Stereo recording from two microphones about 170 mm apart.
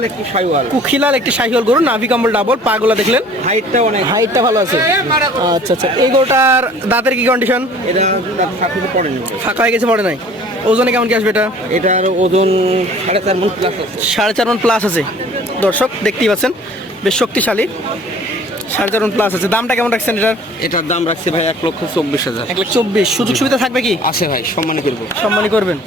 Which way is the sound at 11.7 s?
45° right (ahead or behind).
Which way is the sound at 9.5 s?
10° right (ahead or behind).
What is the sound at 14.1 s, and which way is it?
Speech, centre (ahead or behind).